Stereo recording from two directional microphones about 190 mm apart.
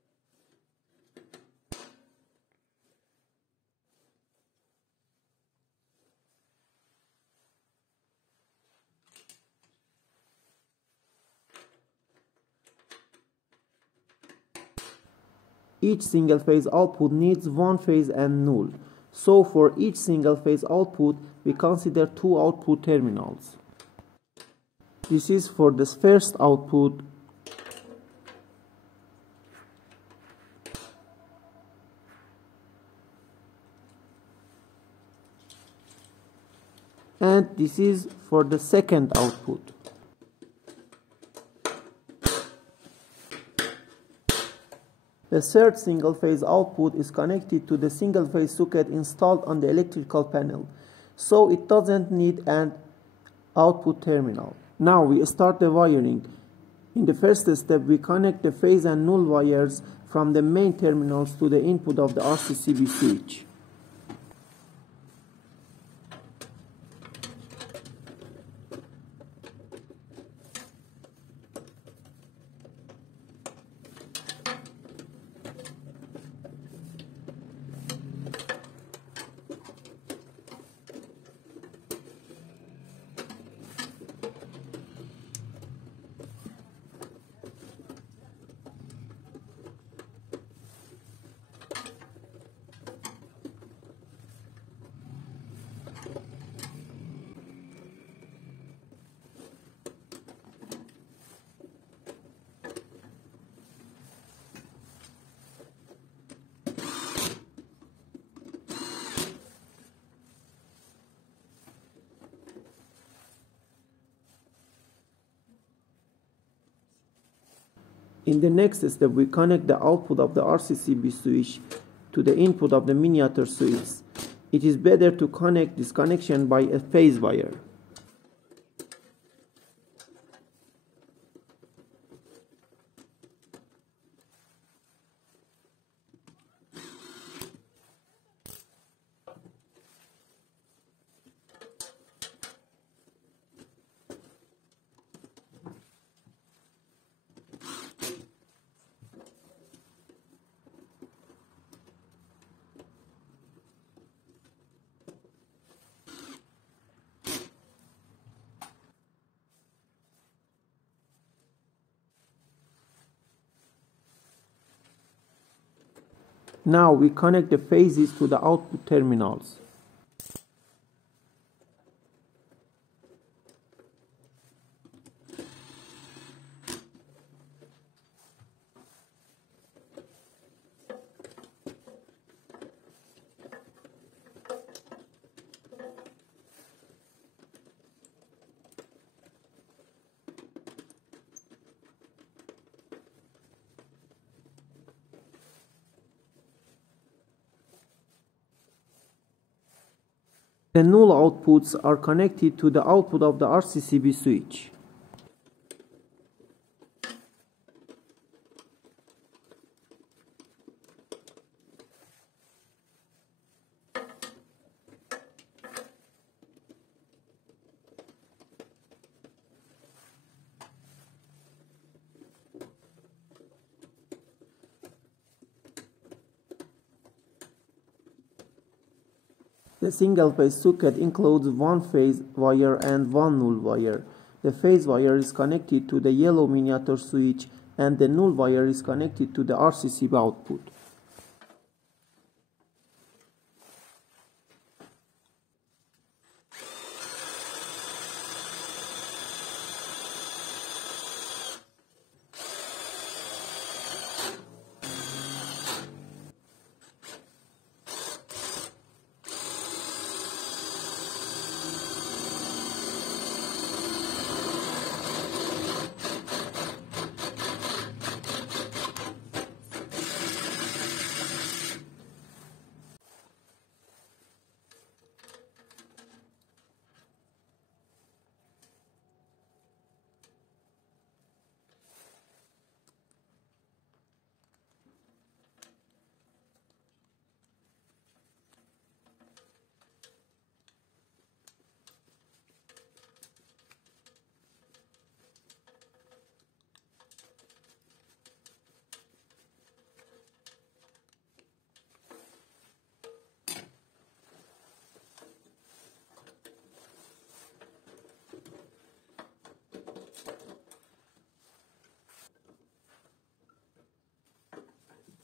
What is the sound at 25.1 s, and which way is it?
Speech, 25° right (ahead or behind).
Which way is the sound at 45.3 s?
20° right (ahead or behind).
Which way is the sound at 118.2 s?
30° right (ahead or behind).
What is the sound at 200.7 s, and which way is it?
Speech, 30° right (ahead or behind).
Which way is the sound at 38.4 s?
25° right (ahead or behind).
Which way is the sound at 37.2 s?
25° right (ahead or behind).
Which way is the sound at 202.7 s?
25° right (ahead or behind).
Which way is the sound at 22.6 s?
30° right (ahead or behind).